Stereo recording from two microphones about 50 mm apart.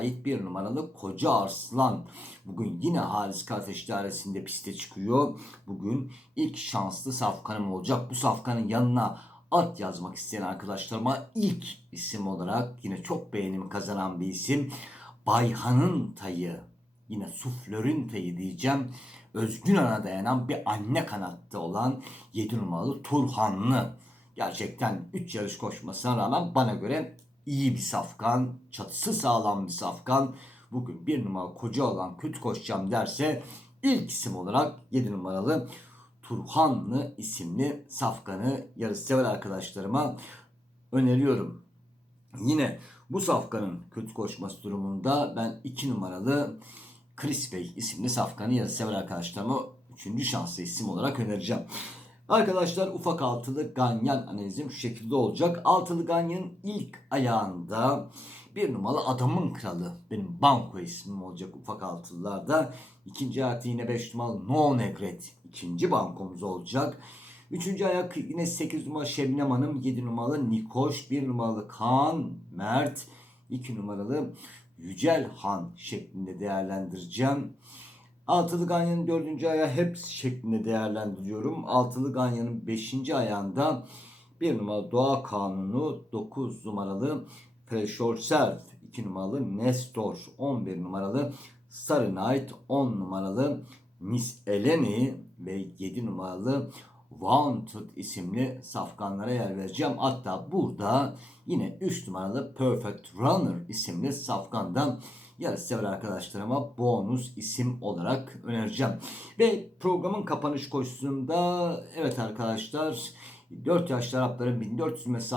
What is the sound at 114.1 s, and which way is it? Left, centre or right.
Speech, centre.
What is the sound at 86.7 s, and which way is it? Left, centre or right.
A man's voice, right.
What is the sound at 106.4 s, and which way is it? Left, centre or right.
Speech, right.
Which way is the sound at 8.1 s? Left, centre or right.
Right.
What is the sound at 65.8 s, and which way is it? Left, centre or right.
Speech, right.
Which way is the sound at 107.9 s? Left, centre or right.
Right.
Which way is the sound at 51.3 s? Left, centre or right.
Right.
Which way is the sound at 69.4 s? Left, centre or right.
Right.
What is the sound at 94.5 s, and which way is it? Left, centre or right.
Speech, right.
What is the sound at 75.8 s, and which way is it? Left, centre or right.
A man's voice, right.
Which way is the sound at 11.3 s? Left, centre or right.
Centre.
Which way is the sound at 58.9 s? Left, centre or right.
Centre.